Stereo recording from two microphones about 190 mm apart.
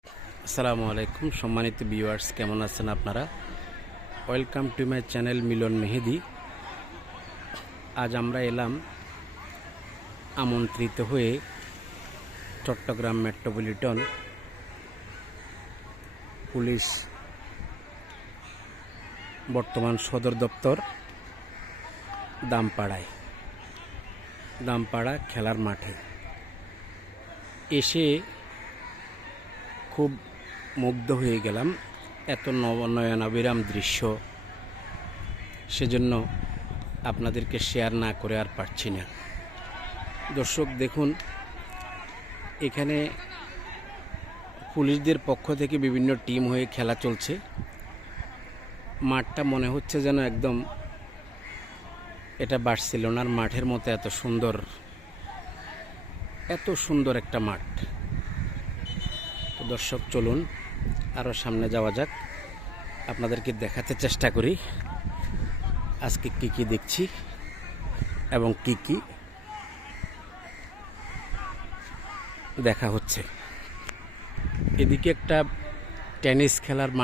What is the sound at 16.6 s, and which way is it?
A man's voice, 20° right (ahead or behind).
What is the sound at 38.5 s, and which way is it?
Speech, centre (ahead or behind).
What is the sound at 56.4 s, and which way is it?
Speech, 5° right (ahead or behind).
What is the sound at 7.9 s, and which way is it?
Speech, 5° right (ahead or behind).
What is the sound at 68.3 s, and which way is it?
Speech, 10° right (ahead or behind).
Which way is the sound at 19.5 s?
10° right (ahead or behind).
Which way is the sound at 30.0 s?
5° right (ahead or behind).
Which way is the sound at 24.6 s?
10° right (ahead or behind).